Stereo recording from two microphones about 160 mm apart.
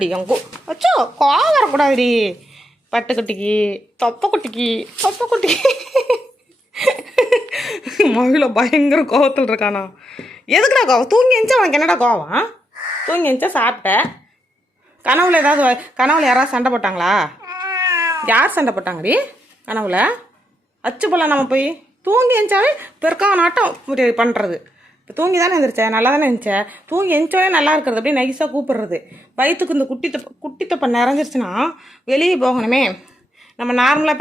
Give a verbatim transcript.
எங்கோ அச்சோ கோவம் வரக்கூடாதுடி. பட்டுக்குட்டிக்கு தொப்பக்குட்டிக்கு தொப்பக்குட்டிக்கு மகிழ பயங்கர கோவத்தில் இருக்கானா? எதுக்குடா கோவம்? தூங்கி எழுந்தா உனக்கு என்னடா கோவம்? தூங்கி எழுந்தா சாப்பிட்ட கனவுல ஏதாவது கனவுல யாராவது சண்டை போட்டாங்களா? யார் சண்டை போட்டாங்கடி கனவுல? அச்சு போல நம்ம போய் தூங்கி எழுந்தாவே பெருக்காக நாட்டம் பண்ணுறது. இப்போ தூங்கி தானே எழுந்திரிச்சேன், நல்லா தானே இருந்துச்சேன். தூங்கி எழுந்தோடனே நல்லா இருக்கிறது, அப்படியே நைஸாக கூப்பிடுறது. வயிற்றுக்கு இந்த குட்டி குட்டி தொப்பை நிறைஞ்சிருச்சுன்னா வெளியே போகணுமே. நம்ம நார்மலாக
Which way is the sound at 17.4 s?
20° right (ahead or behind).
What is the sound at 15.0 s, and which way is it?
A woman's voice, 10° right (ahead or behind).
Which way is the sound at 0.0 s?
5° right (ahead or behind).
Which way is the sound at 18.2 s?
10° right (ahead or behind).